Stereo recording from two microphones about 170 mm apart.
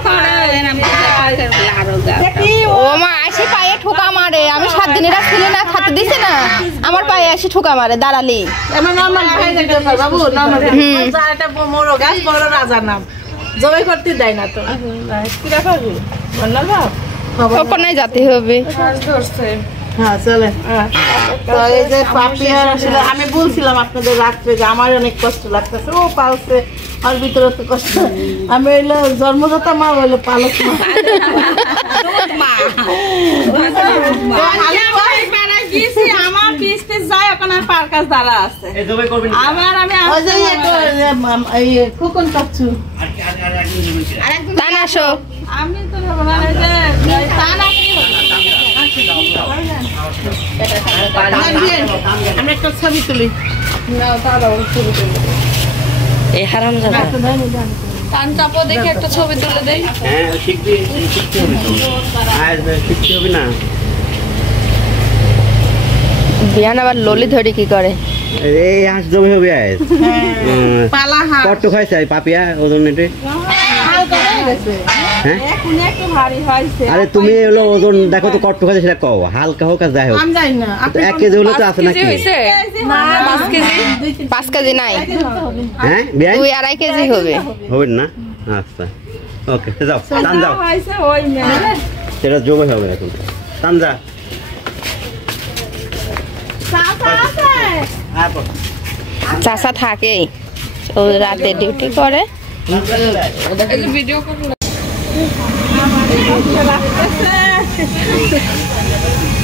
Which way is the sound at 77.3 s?
55° right (ahead or behind).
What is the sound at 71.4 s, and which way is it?
A man's voice, 60° right (ahead or behind).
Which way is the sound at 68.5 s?
45° right (ahead or behind).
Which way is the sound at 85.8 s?
60° right (ahead or behind).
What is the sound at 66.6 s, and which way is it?
Speech, 20° left (ahead or behind).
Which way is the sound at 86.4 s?
25° left (ahead or behind).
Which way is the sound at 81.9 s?
90° left.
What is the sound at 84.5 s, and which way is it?
Speech, 25° left (ahead or behind).